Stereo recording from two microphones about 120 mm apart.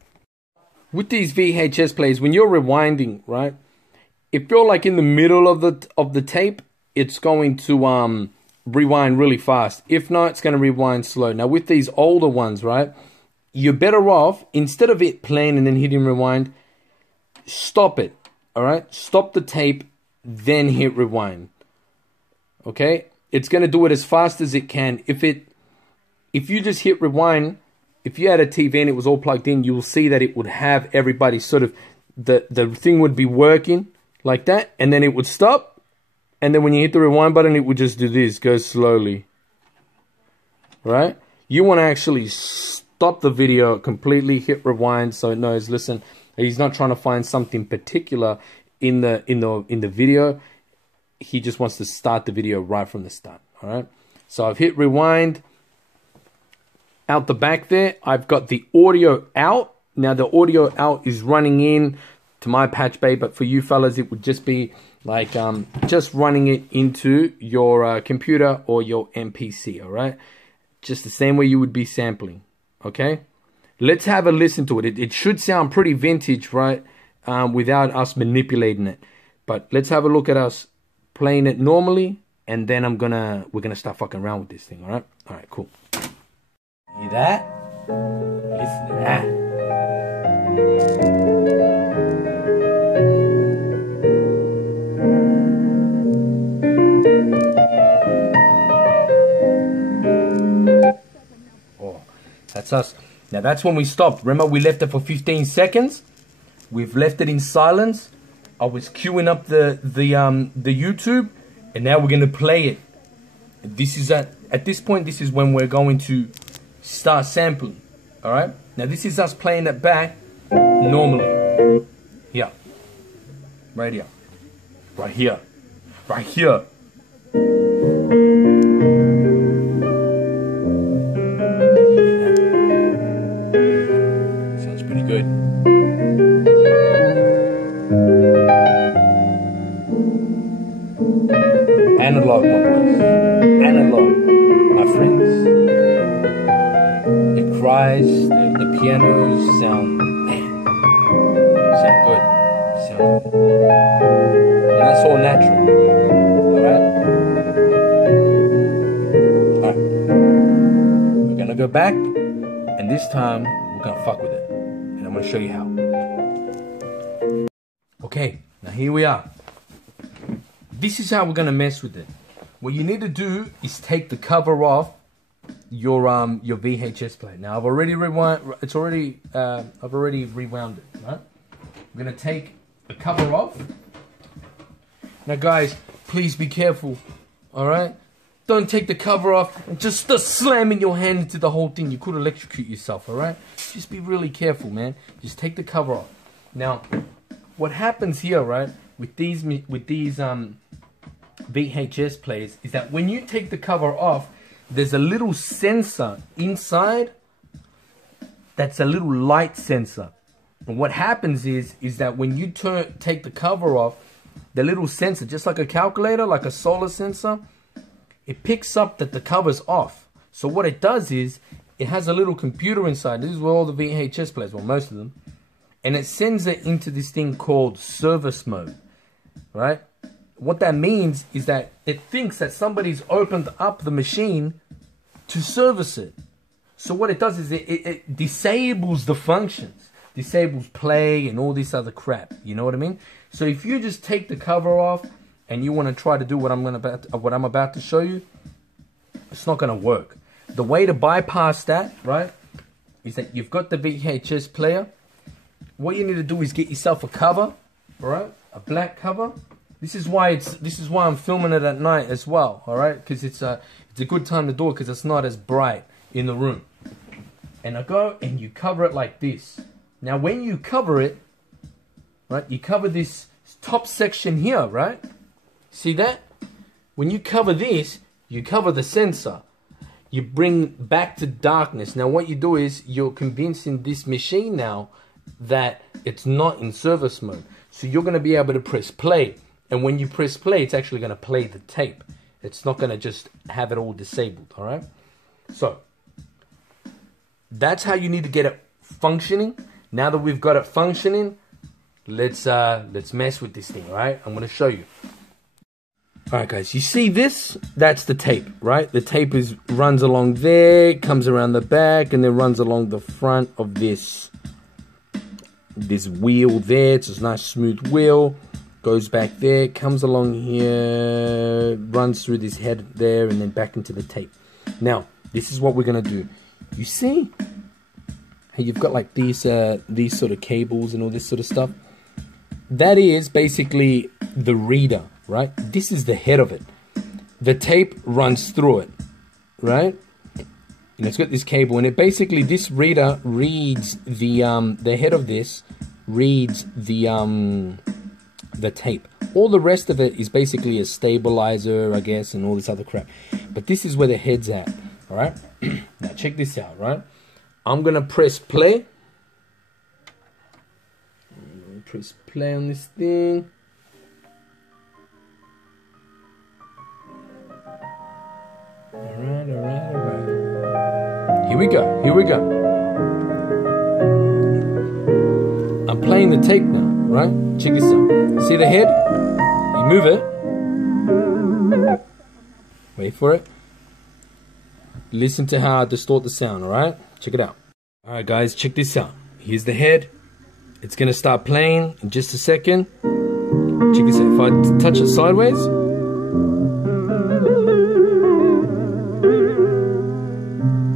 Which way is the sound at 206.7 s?
40° right (ahead or behind).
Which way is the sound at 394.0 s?
30° right (ahead or behind).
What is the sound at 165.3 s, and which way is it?
Speech, 15° right (ahead or behind).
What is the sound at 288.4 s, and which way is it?
Speech, 50° right (ahead or behind).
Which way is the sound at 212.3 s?
35° right (ahead or behind).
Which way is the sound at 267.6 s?
20° right (ahead or behind).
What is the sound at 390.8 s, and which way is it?
Speech, 75° left (ahead or behind).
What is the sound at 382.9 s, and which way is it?
Speech, 45° left (ahead or behind).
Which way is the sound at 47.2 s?
25° left (ahead or behind).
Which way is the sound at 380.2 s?
20° right (ahead or behind).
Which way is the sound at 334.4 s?
65° left (ahead or behind).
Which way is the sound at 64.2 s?
45° left (ahead or behind).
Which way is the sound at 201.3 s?
15° right (ahead or behind).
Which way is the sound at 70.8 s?
10° left (ahead or behind).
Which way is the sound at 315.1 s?
5° right (ahead or behind).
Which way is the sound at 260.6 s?
40° right (ahead or behind).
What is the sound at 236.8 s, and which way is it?
Speech, 20° right (ahead or behind).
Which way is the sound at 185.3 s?
30° right (ahead or behind).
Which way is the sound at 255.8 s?
40° right (ahead or behind).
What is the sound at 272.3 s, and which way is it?
Speech, 25° right (ahead or behind).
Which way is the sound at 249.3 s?
25° right (ahead or behind).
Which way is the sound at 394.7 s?
60° left (ahead or behind).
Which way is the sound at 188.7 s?
45° right (ahead or behind).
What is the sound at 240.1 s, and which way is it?
Speech, 20° right (ahead or behind).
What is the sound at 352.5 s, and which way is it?
Speech, 85° left.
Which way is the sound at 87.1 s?
25° right (ahead or behind).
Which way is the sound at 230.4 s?
20° right (ahead or behind).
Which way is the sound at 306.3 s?
20° left (ahead or behind).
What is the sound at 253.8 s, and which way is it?
Speech, 35° right (ahead or behind).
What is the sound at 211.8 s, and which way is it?
Speech, 30° right (ahead or behind).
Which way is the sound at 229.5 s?
20° right (ahead or behind).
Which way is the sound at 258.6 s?
25° right (ahead or behind).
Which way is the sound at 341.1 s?
45° left (ahead or behind).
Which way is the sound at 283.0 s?
30° right (ahead or behind).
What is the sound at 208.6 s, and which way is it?
Speech, 20° right (ahead or behind).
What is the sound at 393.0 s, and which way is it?
Music, 30° right (ahead or behind).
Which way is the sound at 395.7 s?
30° right (ahead or behind).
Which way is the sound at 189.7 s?
30° right (ahead or behind).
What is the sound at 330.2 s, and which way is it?
Speech, 70° left (ahead or behind).